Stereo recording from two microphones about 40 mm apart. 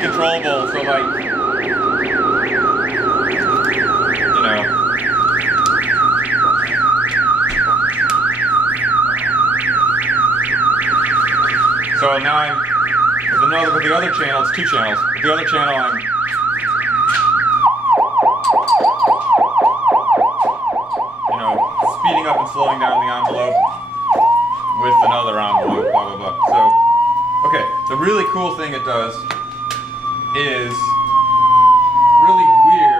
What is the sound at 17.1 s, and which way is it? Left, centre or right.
Police car, right.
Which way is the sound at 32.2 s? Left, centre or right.
Right.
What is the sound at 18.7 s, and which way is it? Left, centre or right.
Emergency vehicle, right.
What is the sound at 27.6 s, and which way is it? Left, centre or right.
Speech, right.